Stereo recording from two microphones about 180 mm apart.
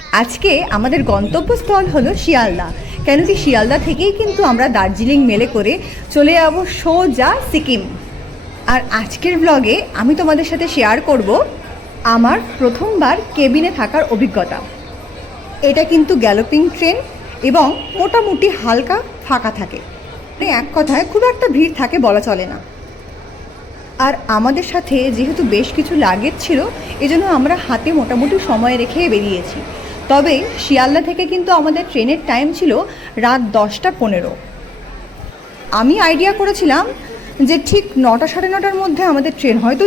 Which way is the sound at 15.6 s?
15° left (ahead or behind).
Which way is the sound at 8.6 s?
Centre (ahead or behind).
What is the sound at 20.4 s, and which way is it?
A woman's voice, 20° left (ahead or behind).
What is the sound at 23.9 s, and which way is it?
A woman's voice, 15° left (ahead or behind).